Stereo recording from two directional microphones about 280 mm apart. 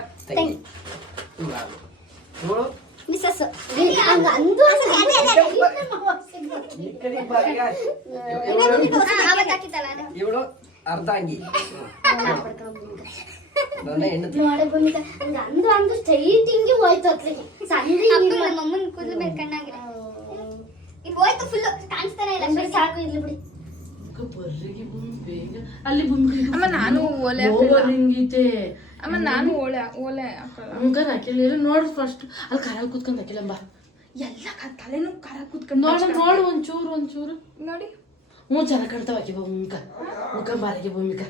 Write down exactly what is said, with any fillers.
Missus. Ini enggak andu. Ini bagian. Apa kita lada? Ibu ಅರ್ಧ ಅಂಗಿ ನನ್ನ ಹೆಣ್ಣು ಮಾಡಿ ಬಂದಿದ್ದ ಅಂದು ಅಂದು ಸ್ಟ್ರೈಟ್ ಹಿಂಗೆ ಹೋಯ್ತು ಅತ್ಲಿಗೆ ಸಂಜೆ ನಮ್ಮ ಅಮ್ಮನ ಕೂದಲು ಮೇಲೆ ಕಣ್ಣಾಗಿದೆ ಇದು ಹೋಯ್ತು ಫುಲ್ ಕಾಣಿಸ್ತಾನೆ ಇಲ್ಲ ಬಿಡಿ ಸಾಕು ಇಲ್ಲಿ ಬಿಡಿ ಬರ್ರಿಗೆ ಭೂಮಿ ಬೇಗ ಅಲ್ಲಿ ಭೂಮಿ ಅಮ್ಮ ನಾನು ಓಲೆ ಓವರಿಂಗಿದೆ ಅಮ್ಮ ನಾನು ಓಲೆ ಓಲೆ ಹಾಕಲ್ಲ ಅಂಕರ್ ಹಾಕಿಲ್ಲ ನೋಡು ಫಸ್ಟ್ ಅಲ್ಲಿ ಕಾರಲ್ಲಿ ಕೂತ್ಕೊಂಡು ಹಾಕಿಲ್ಲ ಬಾ ಎಲ್ಲ ತಲೆನೂ ಕಾರಲ್ಲಿ ಕೂತ್ಕೊಂಡು ನೋಡು ನೋಡು ಒಂಚೂರು ಒಂಚೂರು ನೋಡಿ ಮೂರು ಜನ ಕಣ್ತಾವ ಹಾಕಿ ಬಾ ಮುಖ ಮುಖ ಬಾರಿಗೆ ಭೂಮಿಕ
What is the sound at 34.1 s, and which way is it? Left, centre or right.
A woman's voice, centre.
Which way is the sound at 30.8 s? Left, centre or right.
Centre.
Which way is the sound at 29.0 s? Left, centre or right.
Centre.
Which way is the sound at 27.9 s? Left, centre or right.
Centre.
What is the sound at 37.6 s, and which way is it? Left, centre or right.
Speech, centre.